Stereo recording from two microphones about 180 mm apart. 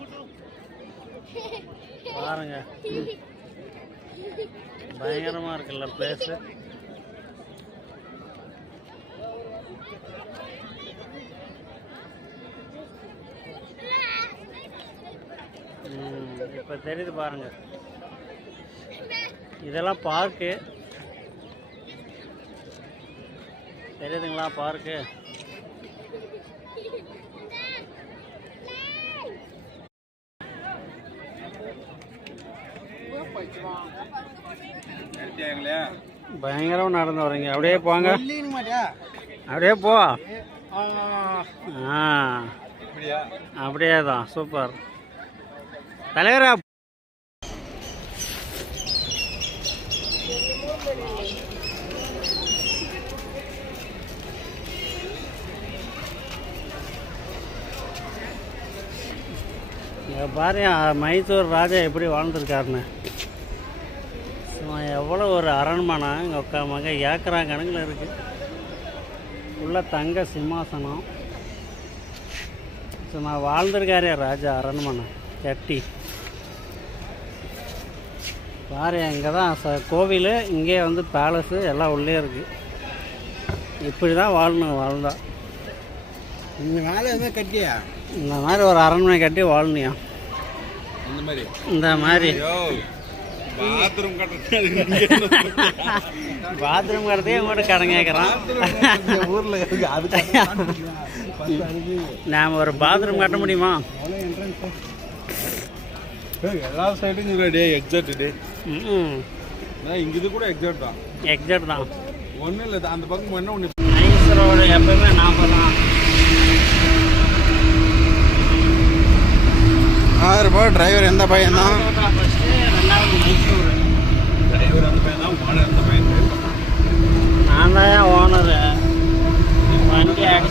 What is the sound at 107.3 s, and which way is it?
Speech, 65° right (ahead or behind).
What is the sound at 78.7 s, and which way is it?
Speech, 5° left (ahead or behind).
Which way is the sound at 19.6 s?
5° left (ahead or behind).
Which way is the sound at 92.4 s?
15° right (ahead or behind).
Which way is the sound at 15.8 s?
75° right (ahead or behind).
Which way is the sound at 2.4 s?
5° left (ahead or behind).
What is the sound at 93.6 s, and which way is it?
A man's voice, 50° right (ahead or behind).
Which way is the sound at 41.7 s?
5° left (ahead or behind).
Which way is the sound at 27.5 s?
80° left.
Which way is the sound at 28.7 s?
30° left (ahead or behind).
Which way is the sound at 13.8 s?
60° right (ahead or behind).